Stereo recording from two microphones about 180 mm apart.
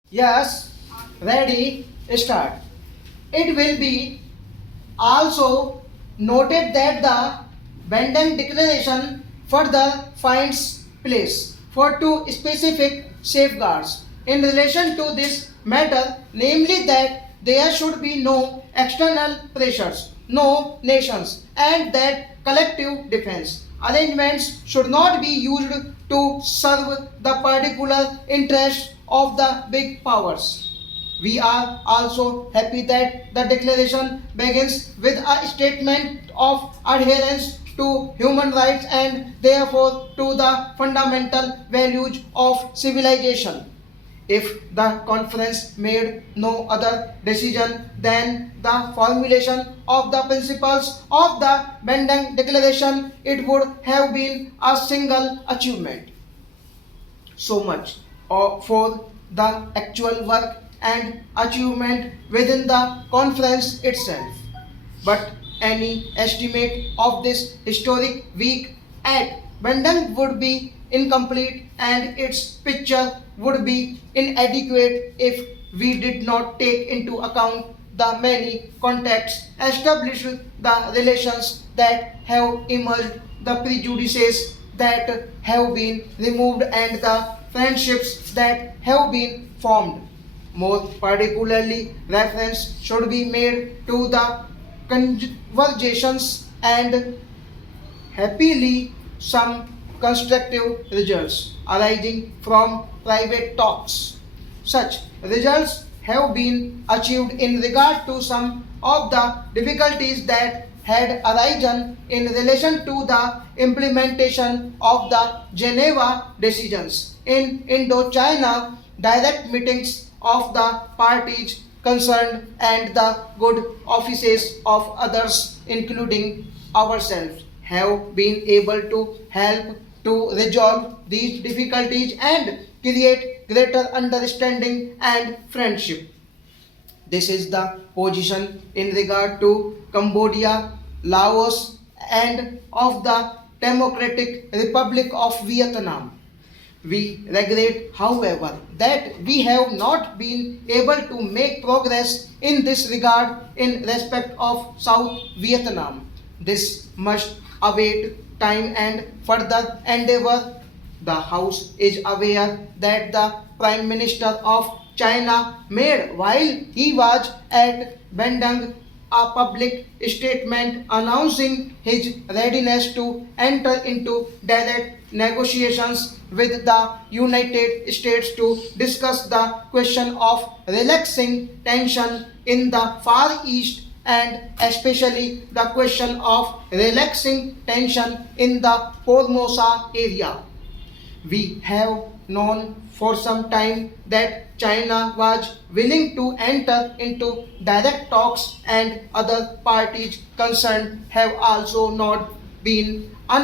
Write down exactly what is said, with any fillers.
Yes, ready, start. It will be also noted that the Banden Declaration further finds place for two specific safeguards in relation to this matter, namely that there should be no external pressures, no nations, and that collective defense arrangements should not be used to serve the particular interest of the big powers. We are also happy that the declaration begins with a statement of adherence to human rights and therefore to the fundamental values of civilization. If the conference made no other decision than the formulation of the principles of the Banden Declaration, it would have been a single achievement. So much for the actual work and achievement within the conference itself. But any estimate of this historic week at Banden would be incomplete and its picture would be inadequate if we did not take into account the many contacts established, the relations that have emerged, the prejudices that have been removed, and the friendships that have been formed. More particularly, reference should be made to the conversations and happily some constructive results arising from private talks. Such results have been achieved in regard to some of the difficulties that had arisen in relation to the implementation of the Geneva decisions in Indochina, direct meetings of the parties concerned, and the good offices of others, including ourselves, have been able to help to resolve these difficulties and create greater understanding and friendship. This is the position in regard to Cambodia, Laos, and of the Democratic Republic of Vietnam. We regret, however, that we have not been able to make progress in this regard in respect of South Vietnam. This must await time and further endeavor. The House is aware that the Prime Minister of China made, while he was at Bandung, a public statement announcing his readiness to enter into direct negotiations with the United States to discuss the question of relaxing tension in the Far East, and especially the question of relaxing tension in the Formosa area. We have known for some time that China was willing to enter into direct talks, and other parties concerned have also not been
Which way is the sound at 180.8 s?
20° left (ahead or behind).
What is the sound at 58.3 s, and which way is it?
Speech, 15° left (ahead or behind).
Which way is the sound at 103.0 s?
15° left (ahead or behind).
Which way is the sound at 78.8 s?
15° left (ahead or behind).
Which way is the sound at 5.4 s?
25° left (ahead or behind).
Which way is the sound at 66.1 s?
15° left (ahead or behind).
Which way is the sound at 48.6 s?
20° left (ahead or behind).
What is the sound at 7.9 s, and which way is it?
A woman's voice, 15° left (ahead or behind).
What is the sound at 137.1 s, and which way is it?
A man's voice, 20° left (ahead or behind).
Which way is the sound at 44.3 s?
10° left (ahead or behind).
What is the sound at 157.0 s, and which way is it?
Speech, 10° left (ahead or behind).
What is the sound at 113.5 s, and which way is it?
A man's voice, 15° left (ahead or behind).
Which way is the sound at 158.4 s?
10° left (ahead or behind).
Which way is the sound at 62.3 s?
15° left (ahead or behind).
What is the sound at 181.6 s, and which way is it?
A woman's voice, 5° left (ahead or behind).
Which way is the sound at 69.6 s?
15° left (ahead or behind).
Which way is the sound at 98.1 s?
10° left (ahead or behind).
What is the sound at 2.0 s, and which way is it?
A woman's voice, 20° left (ahead or behind).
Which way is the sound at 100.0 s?
20° left (ahead or behind).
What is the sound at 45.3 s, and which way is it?
Speech, 15° left (ahead or behind).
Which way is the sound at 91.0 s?
10° left (ahead or behind).